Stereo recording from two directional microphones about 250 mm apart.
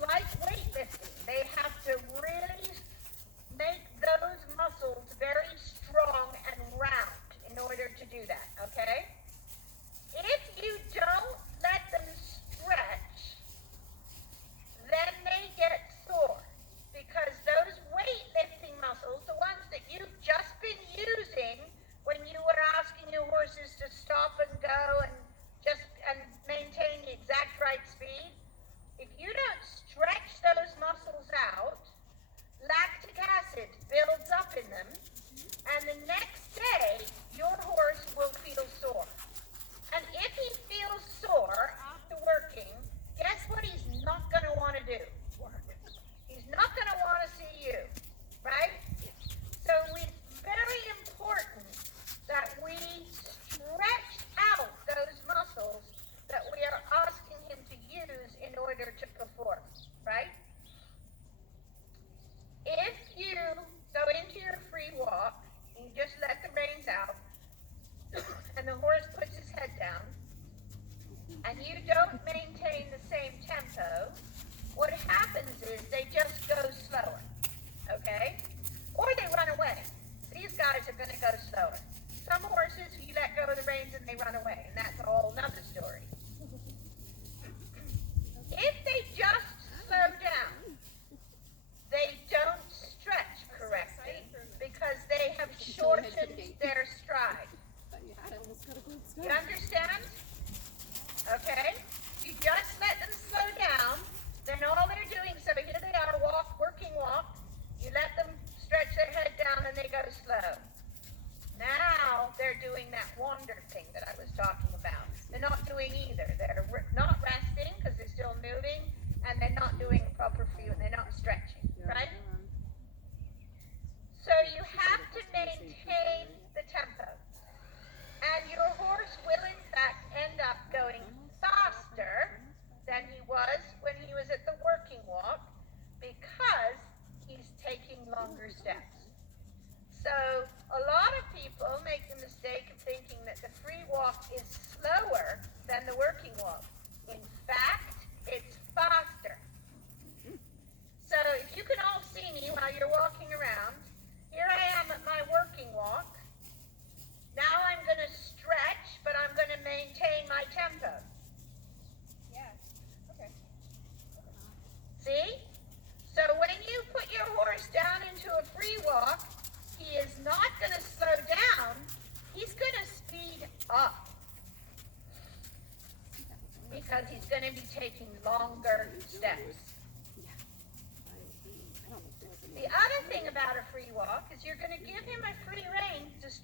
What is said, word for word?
like weightlifting. They have to really make those muscles very strong and round in order to do that, okay? If you don't let them stretch, then they get sore because those weightlifting muscles, the ones that you've just been using when you were asking your horses to stop and go and just and maintain the exact right speed, if you don't stretch those muscles out, lactic acid builds up in them, and the next day your horse will feel sore. And if he feels sore after working, guess what he's not going to want to do? He's not going to want to see you, right? So it's very important that we stretch out those muscles that we are asking him to use in order to perform, right? If you go into your free walk and you just let the reins out and the horse puts his head down and you don't maintain the same tempo, what happens is they just go slower, okay? Or they run away. These guys are going to go slower. Some horses, you let go of the reins and they run away, and that's a whole nother story. If they just slow down, they don't stretch correctly because they have shortened their stride. You understand? Okay? You just let them slow down, then all they're doing, so here they are, walk, working walk, you let them stretch their head down and they go slow. Now they're doing that wander thing that I was talking about. They're not doing either. They're not resting because they're still moving, and they're not doing a proper feel, and they're not stretching, right? So you have to maintain the tempo. And your horse will in fact end up going faster than he was when he was at the working walk because he's taking longer steps. So a lot of people make the mistake of thinking that the free walk is slower than the working walk. In fact, it's faster. So if you can all see me while you're walking around, here I am at my working walk. Now I'm going to stretch, but I'm going to maintain my tempo. Yes. Okay. See? So when you put your horse down into a free walk, he is not going to slow down. He's going to speed up because he's going to be taking longer steps. The other thing about a free walk is you're going to give him a free rein to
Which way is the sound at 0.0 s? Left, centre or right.
Right.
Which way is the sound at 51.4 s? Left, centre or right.
Centre.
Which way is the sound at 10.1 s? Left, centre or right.
Right.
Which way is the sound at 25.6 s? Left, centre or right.
Right.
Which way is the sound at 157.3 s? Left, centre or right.
Right.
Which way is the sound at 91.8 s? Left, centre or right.
Right.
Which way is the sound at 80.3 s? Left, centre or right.
Right.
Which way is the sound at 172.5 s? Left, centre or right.
Right.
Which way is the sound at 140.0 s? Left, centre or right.
Right.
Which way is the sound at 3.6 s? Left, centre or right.
Right.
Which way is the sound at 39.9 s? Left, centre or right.
Right.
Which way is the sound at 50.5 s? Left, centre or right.
Right.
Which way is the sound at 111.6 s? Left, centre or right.
Right.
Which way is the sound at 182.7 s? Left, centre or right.
Right.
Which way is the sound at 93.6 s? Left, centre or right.
Right.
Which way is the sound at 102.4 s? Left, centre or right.
Right.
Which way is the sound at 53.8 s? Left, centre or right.
Right.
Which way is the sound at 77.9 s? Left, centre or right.
Right.